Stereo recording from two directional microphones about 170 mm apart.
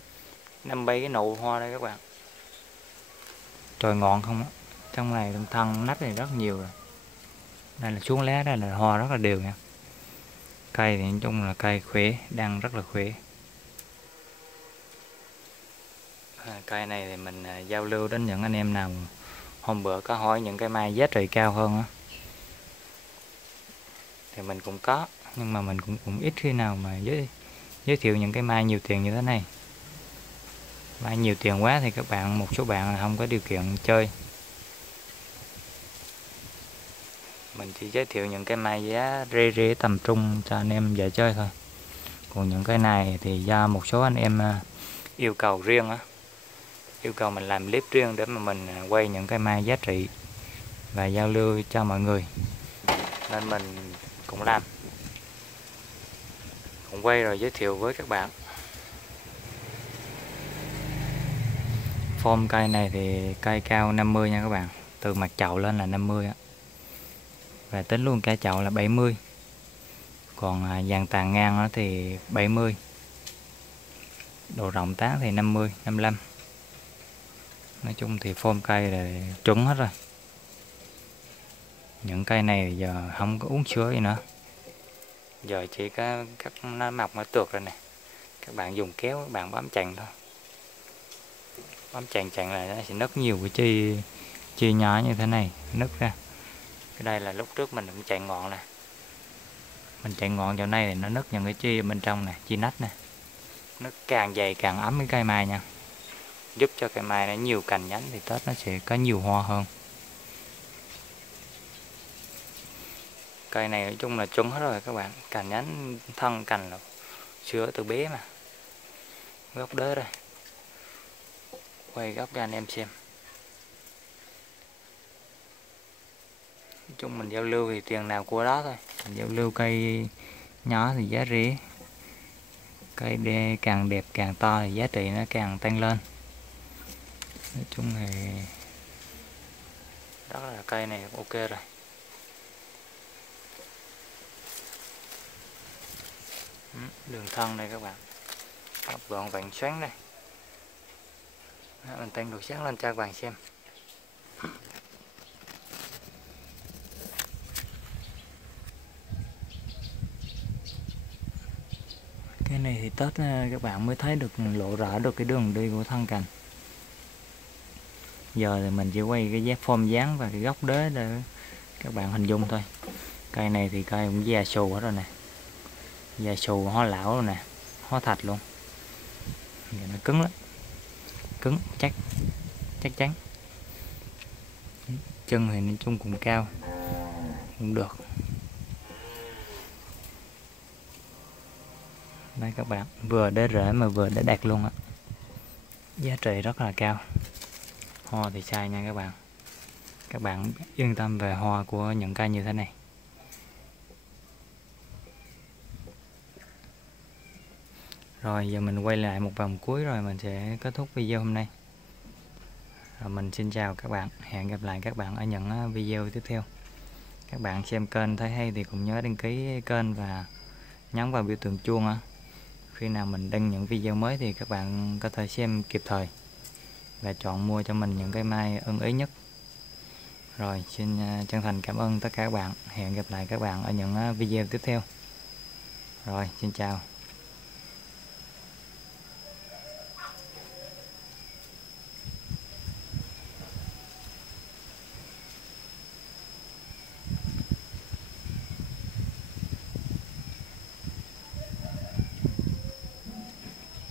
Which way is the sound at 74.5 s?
5° left (ahead or behind).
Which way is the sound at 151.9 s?
10° left (ahead or behind).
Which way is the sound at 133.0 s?
10° left (ahead or behind).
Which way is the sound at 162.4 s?
20° left (ahead or behind).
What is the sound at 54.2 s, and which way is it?
Speech, 5° left (ahead or behind).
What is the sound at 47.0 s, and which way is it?
Speech, 5° left (ahead or behind).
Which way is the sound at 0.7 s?
10° left (ahead or behind).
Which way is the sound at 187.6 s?
5° left (ahead or behind).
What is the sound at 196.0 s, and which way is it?
Speech, 10° left (ahead or behind).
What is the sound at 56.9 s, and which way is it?
Speech, centre (ahead or behind).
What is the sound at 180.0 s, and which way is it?
Speech, 5° left (ahead or behind).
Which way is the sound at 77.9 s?
Centre (ahead or behind).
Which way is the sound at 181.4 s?
5° left (ahead or behind).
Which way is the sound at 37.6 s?
Centre (ahead or behind).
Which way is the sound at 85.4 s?
10° left (ahead or behind).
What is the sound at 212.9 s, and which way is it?
Speech, 5° left (ahead or behind).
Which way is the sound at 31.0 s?
5° left (ahead or behind).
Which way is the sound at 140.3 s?
10° left (ahead or behind).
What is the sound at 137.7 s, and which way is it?
Speech, 5° left (ahead or behind).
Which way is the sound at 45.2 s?
Centre (ahead or behind).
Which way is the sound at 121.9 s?
10° left (ahead or behind).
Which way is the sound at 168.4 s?
15° left (ahead or behind).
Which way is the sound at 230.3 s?
Centre (ahead or behind).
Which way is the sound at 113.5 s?
10° left (ahead or behind).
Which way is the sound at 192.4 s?
10° left (ahead or behind).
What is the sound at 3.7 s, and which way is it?
Speech, 5° left (ahead or behind).